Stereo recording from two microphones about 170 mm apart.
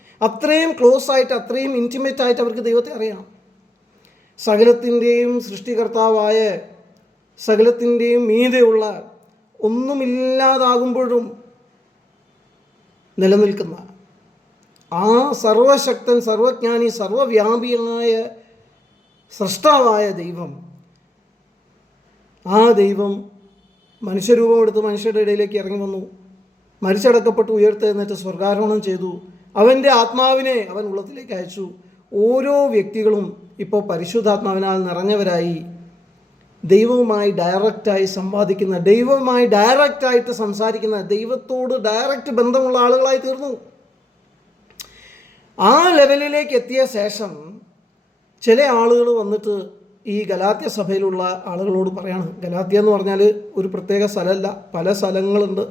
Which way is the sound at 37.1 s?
15° right (ahead or behind).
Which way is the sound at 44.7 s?
15° right (ahead or behind).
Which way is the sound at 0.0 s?
15° right (ahead or behind).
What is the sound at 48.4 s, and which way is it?
A man's voice, 15° right (ahead or behind).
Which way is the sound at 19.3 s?
20° right (ahead or behind).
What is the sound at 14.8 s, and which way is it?
Speech, 15° right (ahead or behind).